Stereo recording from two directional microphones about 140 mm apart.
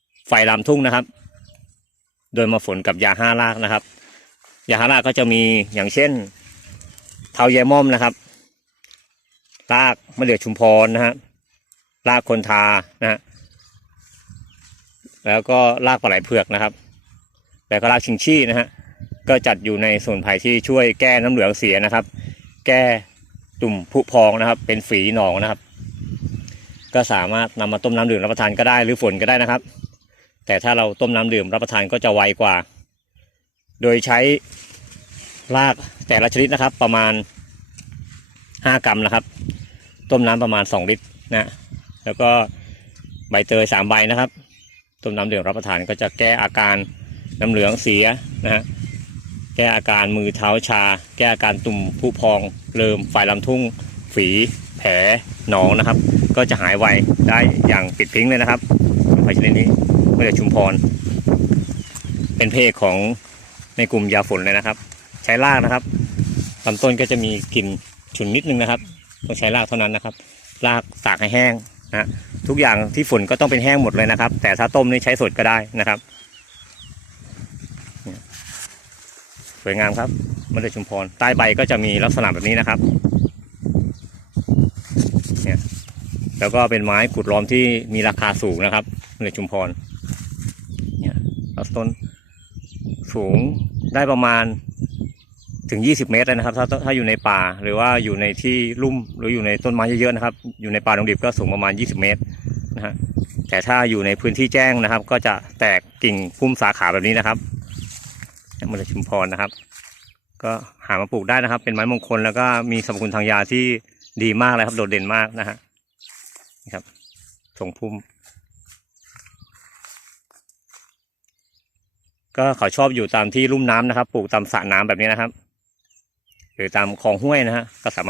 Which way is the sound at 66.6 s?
35° left (ahead or behind).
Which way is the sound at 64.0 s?
20° left (ahead or behind).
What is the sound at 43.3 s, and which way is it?
Speech, 40° left (ahead or behind).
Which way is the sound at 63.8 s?
35° left (ahead or behind).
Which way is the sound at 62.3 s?
40° left (ahead or behind).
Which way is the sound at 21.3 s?
20° left (ahead or behind).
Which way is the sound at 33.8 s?
30° left (ahead or behind).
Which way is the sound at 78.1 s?
15° left (ahead or behind).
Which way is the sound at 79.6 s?
20° left (ahead or behind).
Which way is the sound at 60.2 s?
25° left (ahead or behind).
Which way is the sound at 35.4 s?
35° left (ahead or behind).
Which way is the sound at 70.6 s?
40° left (ahead or behind).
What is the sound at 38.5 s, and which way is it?
A man's voice, 35° left (ahead or behind).